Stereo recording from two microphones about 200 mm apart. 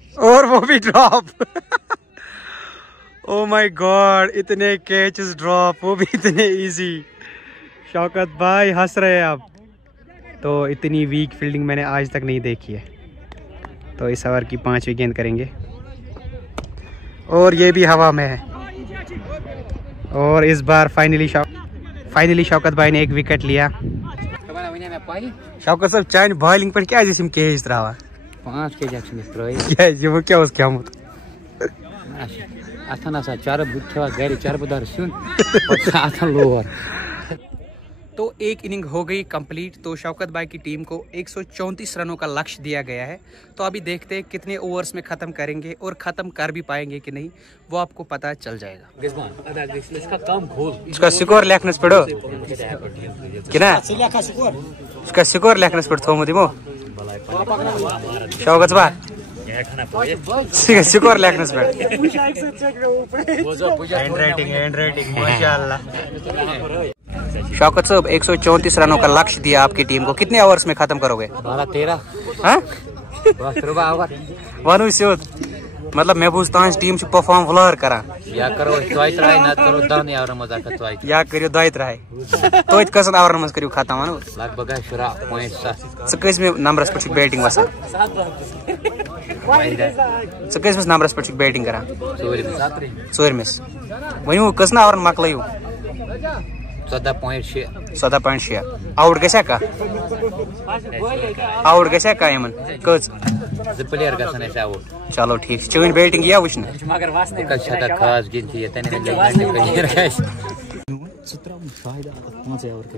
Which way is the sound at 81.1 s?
10° right (ahead or behind).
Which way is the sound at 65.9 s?
45° right (ahead or behind).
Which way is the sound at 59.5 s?
40° right (ahead or behind).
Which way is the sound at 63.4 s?
35° right (ahead or behind).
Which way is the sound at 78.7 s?
55° right (ahead or behind).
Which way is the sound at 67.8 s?
10° right (ahead or behind).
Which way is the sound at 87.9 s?
50° right (ahead or behind).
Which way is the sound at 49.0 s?
55° right (ahead or behind).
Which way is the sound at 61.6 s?
45° right (ahead or behind).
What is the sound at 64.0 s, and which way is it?
Speech, 10° left (ahead or behind).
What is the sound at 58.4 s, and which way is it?
Speech, 10° right (ahead or behind).